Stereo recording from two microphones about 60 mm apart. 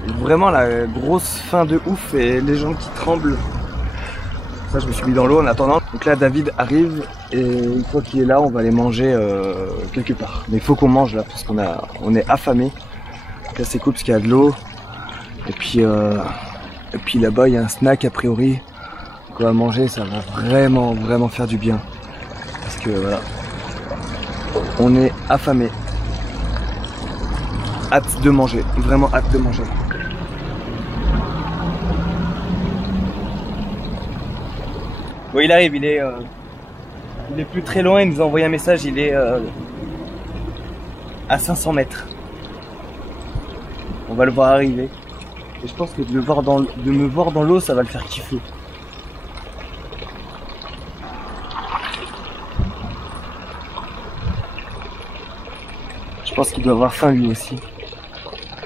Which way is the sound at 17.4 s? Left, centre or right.
Centre.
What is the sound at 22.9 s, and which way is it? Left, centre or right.
Speech, left.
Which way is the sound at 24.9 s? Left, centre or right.
Centre.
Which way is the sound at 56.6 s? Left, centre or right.
Right.